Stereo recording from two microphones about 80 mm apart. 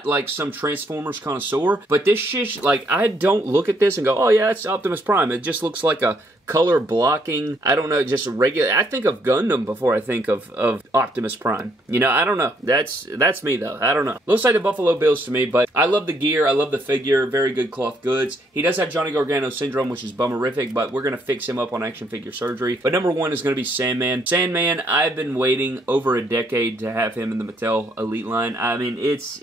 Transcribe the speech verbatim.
like some Transformers connoisseur, but this shit, like, I don't look at this and go, oh yeah, that's Optimus Prime. It just looks like a color blocking, I don't know, just a regular, I think of Gundam before I think of, of Optimus Prime. You know, I don't know. That's that's me, though. I don't know. Looks like the Buffalo Bills to me, but I love the gear. I love the figure. Very good cloth goods. He does have Johnny Gargano syndrome, which is bummerific, but we're going to fix him up on action figure surgery. But number one is going to be Sandman. Sandman, I've been waiting over a decade to have him in the Mattel Elite line. I mean, it's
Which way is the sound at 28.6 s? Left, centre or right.
Right.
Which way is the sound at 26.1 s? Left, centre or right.
Right.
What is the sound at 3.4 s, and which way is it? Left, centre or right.
Speech, right.